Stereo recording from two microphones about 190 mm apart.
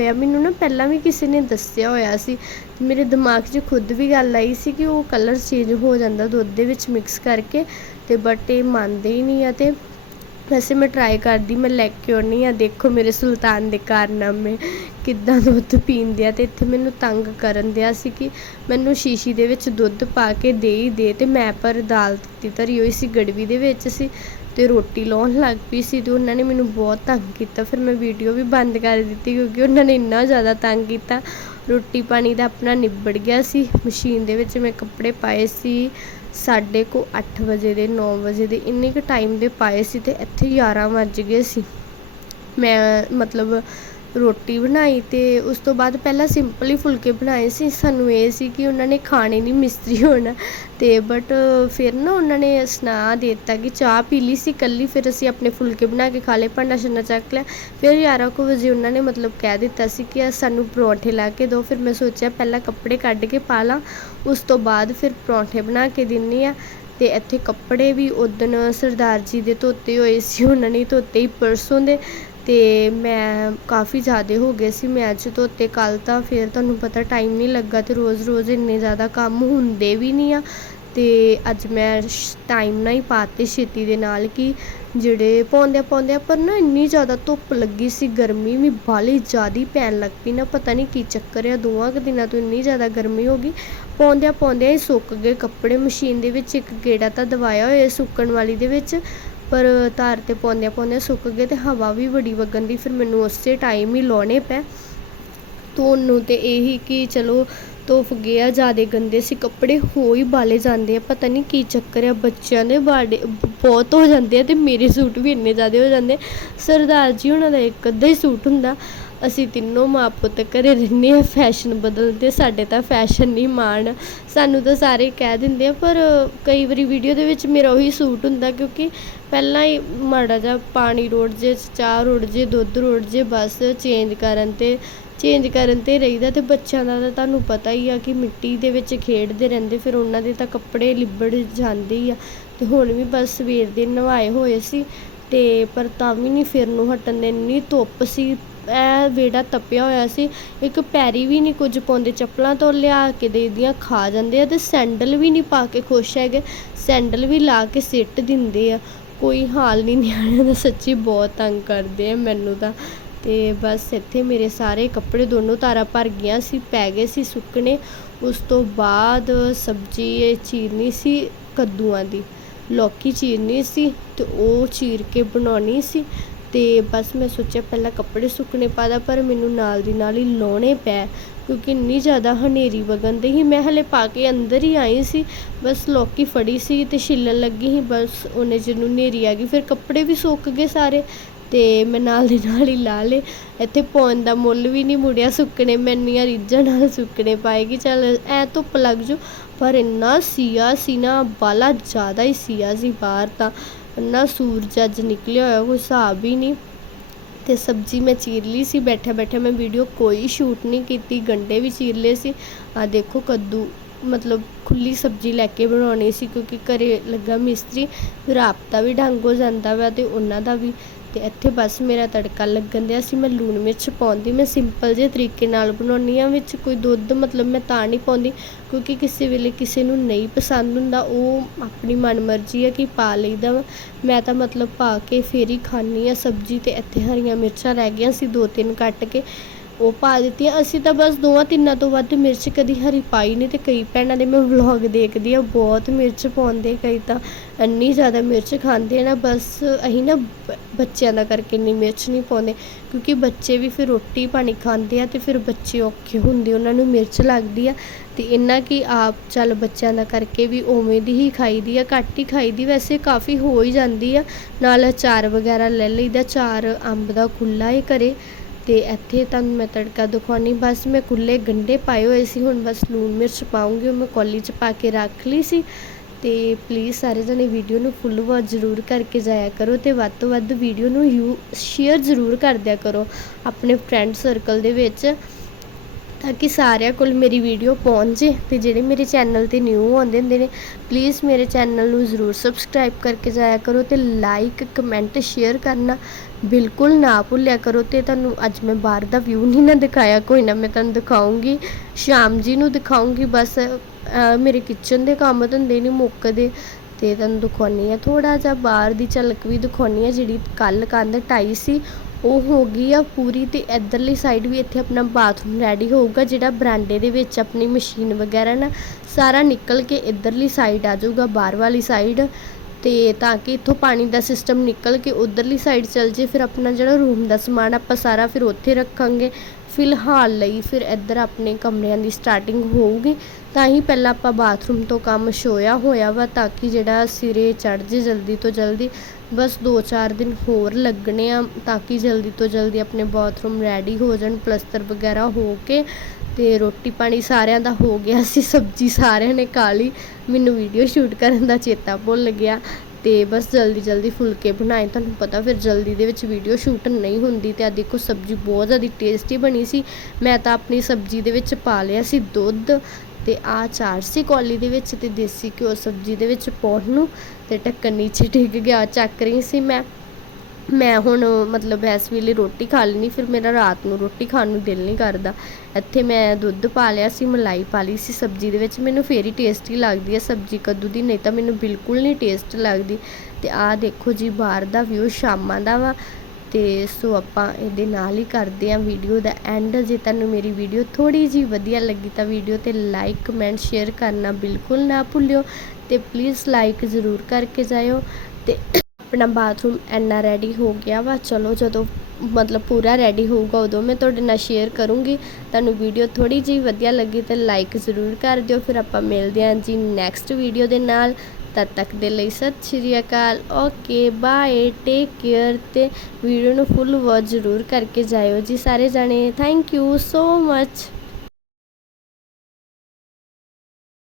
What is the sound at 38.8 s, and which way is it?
A woman's voice, 60° left (ahead or behind).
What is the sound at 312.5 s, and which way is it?
A woman's voice, 50° left (ahead or behind).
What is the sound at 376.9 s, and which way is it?
A woman's voice, 55° left (ahead or behind).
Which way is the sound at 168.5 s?
60° left (ahead or behind).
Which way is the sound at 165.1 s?
60° left (ahead or behind).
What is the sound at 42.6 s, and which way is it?
A woman's voice, 55° left (ahead or behind).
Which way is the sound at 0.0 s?
60° left (ahead or behind).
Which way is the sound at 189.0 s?
60° left (ahead or behind).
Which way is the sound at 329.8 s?
55° left (ahead or behind).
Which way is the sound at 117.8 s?
60° left (ahead or behind).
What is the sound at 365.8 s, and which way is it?
Speech, 60° left (ahead or behind).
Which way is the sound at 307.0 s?
55° left (ahead or behind).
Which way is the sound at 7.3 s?
55° left (ahead or behind).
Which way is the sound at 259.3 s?
60° left (ahead or behind).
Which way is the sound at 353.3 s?
55° left (ahead or behind).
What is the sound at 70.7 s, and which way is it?
Speech, 60° left (ahead or behind).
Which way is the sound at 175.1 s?
60° left (ahead or behind).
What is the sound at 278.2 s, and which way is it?
A woman's voice, 60° left (ahead or behind).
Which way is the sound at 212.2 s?
60° left (ahead or behind).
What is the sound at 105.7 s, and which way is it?
A woman's voice, 45° left (ahead or behind).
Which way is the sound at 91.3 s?
60° left (ahead or behind).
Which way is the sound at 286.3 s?
55° left (ahead or behind).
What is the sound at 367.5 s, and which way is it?
Speech, 55° left (ahead or behind).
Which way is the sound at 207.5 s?
60° left (ahead or behind).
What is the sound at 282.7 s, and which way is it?
A woman's voice, 55° left (ahead or behind).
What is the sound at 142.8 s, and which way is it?
Speech, 60° left (ahead or behind).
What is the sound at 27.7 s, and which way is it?
A woman's voice, 60° left (ahead or behind).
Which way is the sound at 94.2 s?
60° left (ahead or behind).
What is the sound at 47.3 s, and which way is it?
Speech, 55° left (ahead or behind).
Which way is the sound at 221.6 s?
60° left (ahead or behind).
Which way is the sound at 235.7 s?
55° left (ahead or behind).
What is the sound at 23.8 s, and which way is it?
A woman's voice, 60° left (ahead or behind).